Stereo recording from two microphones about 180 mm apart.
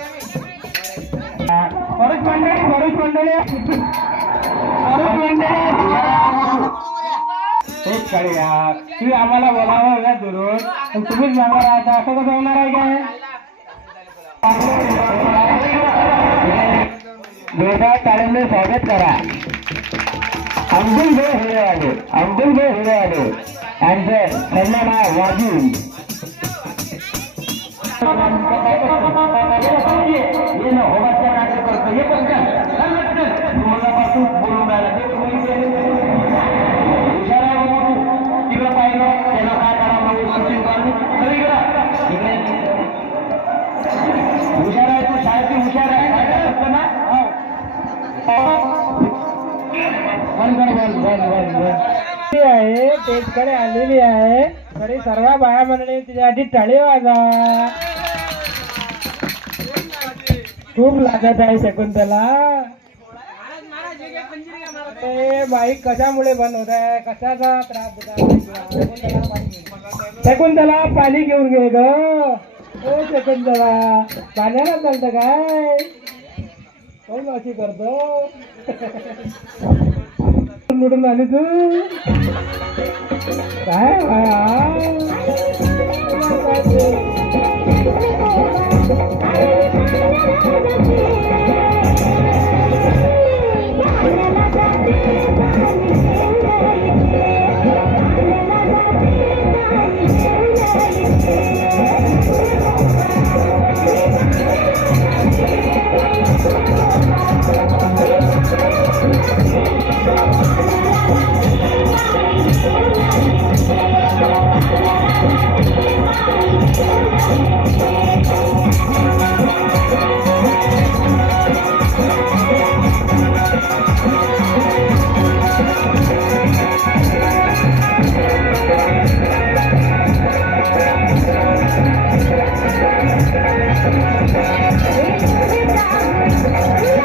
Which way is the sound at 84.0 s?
45° right (ahead or behind).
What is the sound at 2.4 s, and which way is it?
Music, 35° right (ahead or behind).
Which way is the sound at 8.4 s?
30° right (ahead or behind).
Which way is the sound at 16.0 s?
20° right (ahead or behind).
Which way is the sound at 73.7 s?
45° right (ahead or behind).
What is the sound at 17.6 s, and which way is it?
Speech, 40° right (ahead or behind).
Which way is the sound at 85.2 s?
40° right (ahead or behind).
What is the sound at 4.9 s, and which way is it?
Speech, 5° right (ahead or behind).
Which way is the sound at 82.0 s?
50° right (ahead or behind).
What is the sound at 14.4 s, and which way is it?
Speech, 40° right (ahead or behind).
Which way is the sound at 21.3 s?
30° right (ahead or behind).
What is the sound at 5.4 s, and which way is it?
Music, 10° left (ahead or behind).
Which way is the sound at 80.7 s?
45° right (ahead or behind).